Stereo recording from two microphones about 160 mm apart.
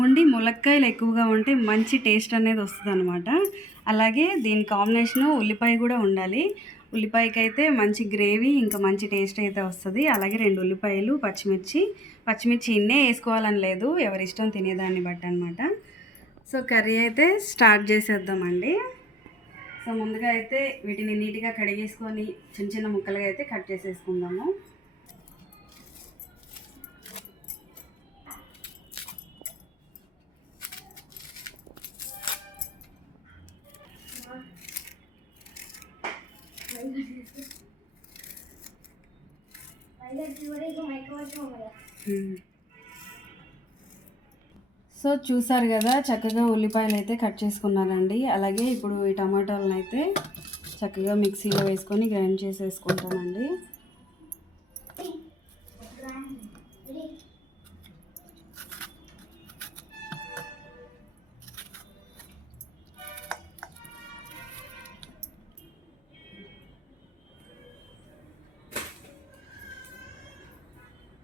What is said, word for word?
ఉండి ములక్కాయలు ఎక్కువగా ఉంటే మంచి టేస్ట్ అనేది వస్తుంది అనమాట. అలాగే దీని కాంబినేషను ఉల్లిపాయ కూడా ఉండాలి. ఉల్లిపాయకి అయితే మంచి గ్రేవీ ఇంకా మంచి టేస్ట్ అయితే వస్తుంది. అలాగే రెండు ఉల్లిపాయలు, పచ్చిమిర్చి పచ్చిమిర్చి ఇన్నే వేసుకోవాలని లేదు, ఎవరి ఇష్టం తినేదాన్ని బట్టి అనమాట. సో కర్రీ అయితే స్టార్ట్ చేసేద్దామండి. సో ముందుగా అయితే వీటిని నీట్గా కడిగేసుకొని చిన్న చిన్న ముక్కలుగా అయితే కట్ చేసేసుకుందాము. సో చూసారు కదా, చక్కగా ఉల్లిపాయలు అయితే కట్ చేసుకున్నానండి. అలాగే ఇప్పుడు ఈ టమాటాలను అయితే చక్కగా మిక్సీలో వేసుకొని గ్రైండ్ చేసేసుకుంటానండి.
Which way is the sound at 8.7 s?
25° left (ahead or behind).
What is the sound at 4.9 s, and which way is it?
Speech, 40° left (ahead or behind).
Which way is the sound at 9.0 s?
40° left (ahead or behind).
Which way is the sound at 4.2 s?
25° left (ahead or behind).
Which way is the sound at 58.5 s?
15° left (ahead or behind).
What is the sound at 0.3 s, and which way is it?
Speech, 45° left (ahead or behind).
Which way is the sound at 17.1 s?
90° left.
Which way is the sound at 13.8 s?
60° left (ahead or behind).